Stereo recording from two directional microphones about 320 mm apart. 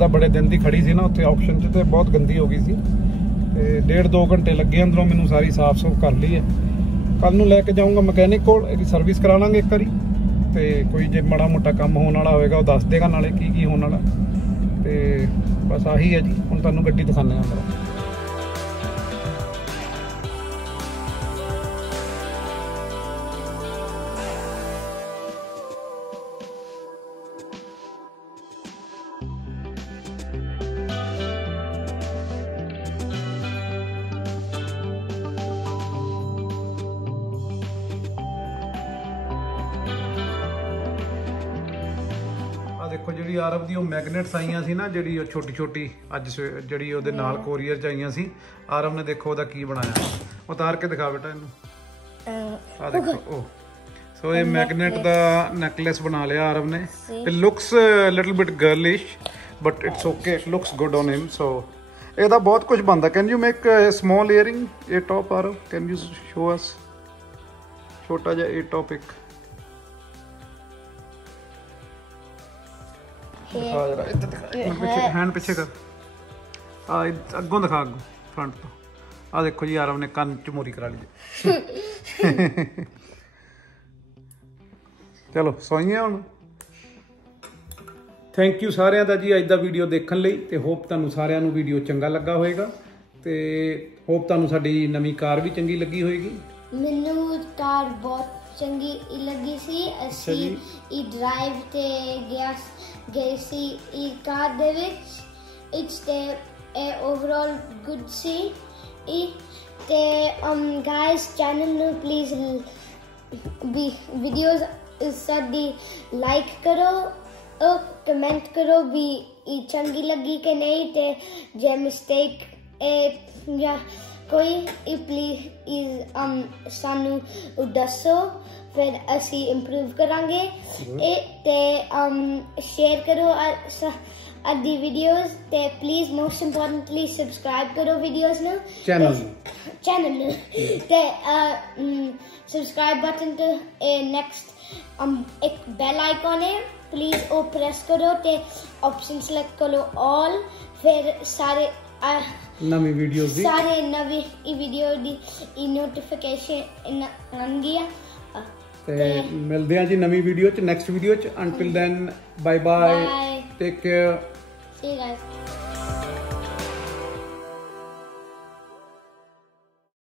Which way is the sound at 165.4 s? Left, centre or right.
Centre.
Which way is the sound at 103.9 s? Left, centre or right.
Centre.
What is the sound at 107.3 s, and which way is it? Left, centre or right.
Child singing, centre.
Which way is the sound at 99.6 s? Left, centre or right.
Centre.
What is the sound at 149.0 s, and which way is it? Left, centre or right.
Child singing, centre.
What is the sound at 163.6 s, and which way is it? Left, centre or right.
A man's voice, centre.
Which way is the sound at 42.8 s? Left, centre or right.
Centre.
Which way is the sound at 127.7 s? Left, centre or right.
Centre.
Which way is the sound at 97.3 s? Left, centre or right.
Centre.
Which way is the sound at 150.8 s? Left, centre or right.
Centre.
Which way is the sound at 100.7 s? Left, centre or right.
Centre.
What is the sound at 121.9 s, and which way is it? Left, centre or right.
Music, centre.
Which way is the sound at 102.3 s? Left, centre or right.
Centre.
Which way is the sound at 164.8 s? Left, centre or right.
Centre.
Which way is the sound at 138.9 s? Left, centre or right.
Centre.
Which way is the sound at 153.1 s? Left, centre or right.
Centre.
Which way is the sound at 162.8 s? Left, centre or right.
Centre.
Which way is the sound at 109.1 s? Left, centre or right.
Centre.